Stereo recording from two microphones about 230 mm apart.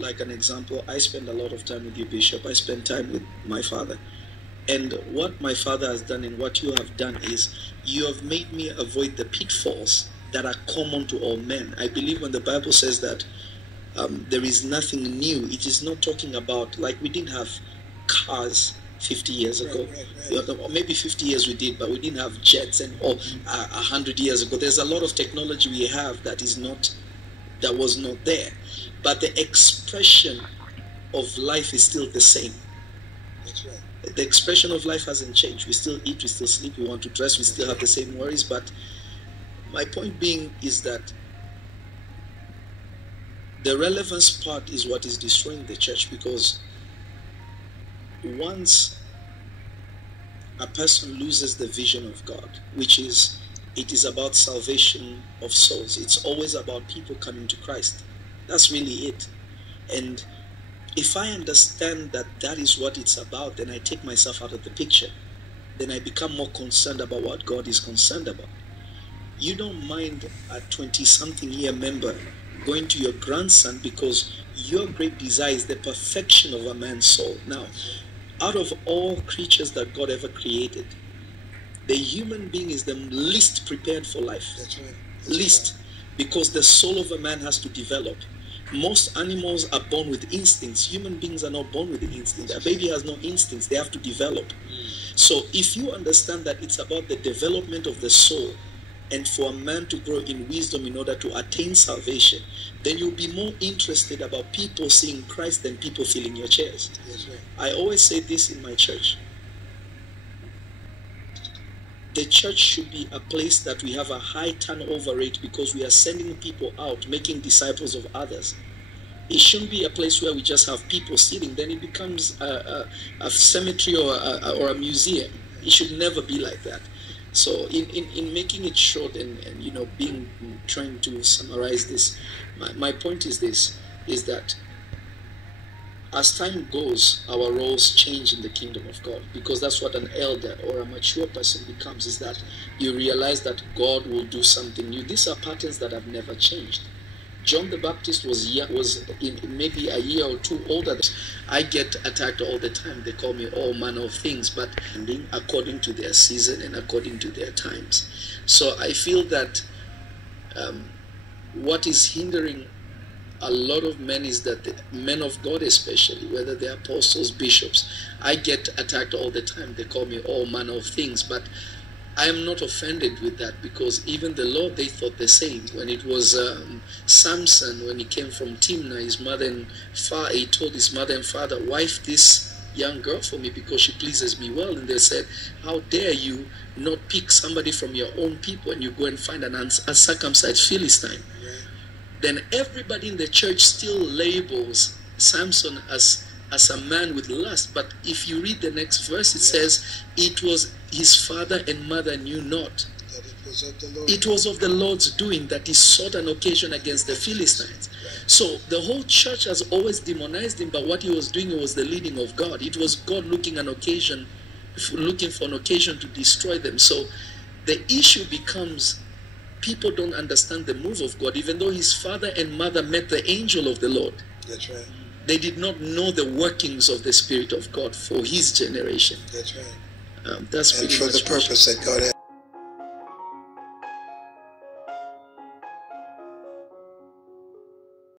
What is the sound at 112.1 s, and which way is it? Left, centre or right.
Speech, centre.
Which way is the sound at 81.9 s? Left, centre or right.
Centre.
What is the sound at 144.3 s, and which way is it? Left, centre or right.
Speech, right.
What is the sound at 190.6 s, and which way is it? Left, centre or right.
Speech, centre.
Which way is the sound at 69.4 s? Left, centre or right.
Centre.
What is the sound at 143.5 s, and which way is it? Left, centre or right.
A man's voice, centre.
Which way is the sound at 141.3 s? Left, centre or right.
Right.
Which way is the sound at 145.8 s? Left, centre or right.
Centre.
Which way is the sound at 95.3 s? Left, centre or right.
Centre.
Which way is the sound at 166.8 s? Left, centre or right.
Centre.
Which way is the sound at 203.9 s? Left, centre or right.
Centre.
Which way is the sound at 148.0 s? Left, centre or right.
Right.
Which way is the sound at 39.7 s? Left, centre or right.
Centre.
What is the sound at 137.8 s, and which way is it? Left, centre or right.
Speech, right.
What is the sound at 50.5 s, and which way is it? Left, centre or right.
Speech, centre.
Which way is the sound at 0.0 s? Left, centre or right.
Centre.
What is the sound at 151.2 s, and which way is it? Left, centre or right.
A man's voice, centre.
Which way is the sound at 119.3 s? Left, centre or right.
Centre.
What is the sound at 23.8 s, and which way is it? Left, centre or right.
Speech, centre.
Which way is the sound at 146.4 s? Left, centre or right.
Right.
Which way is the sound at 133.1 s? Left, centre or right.
Right.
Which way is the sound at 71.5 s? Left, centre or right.
Centre.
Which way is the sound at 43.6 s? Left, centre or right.
Centre.